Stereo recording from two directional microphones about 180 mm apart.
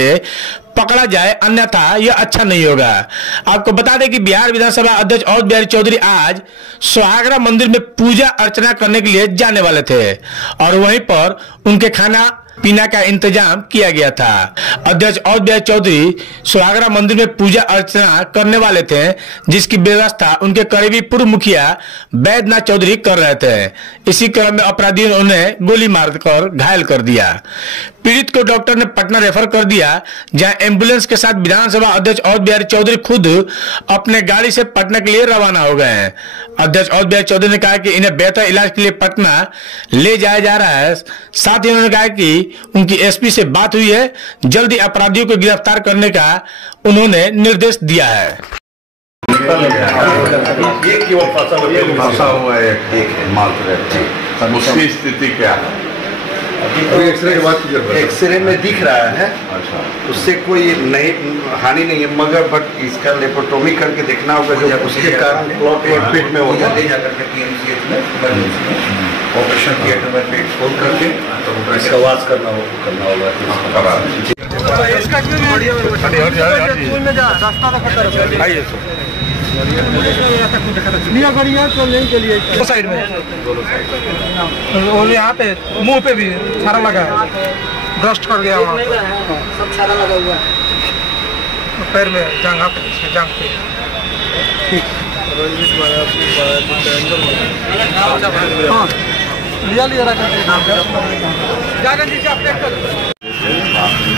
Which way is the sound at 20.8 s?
40° right (ahead or behind).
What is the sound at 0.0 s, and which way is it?
A man's voice, 40° right (ahead or behind).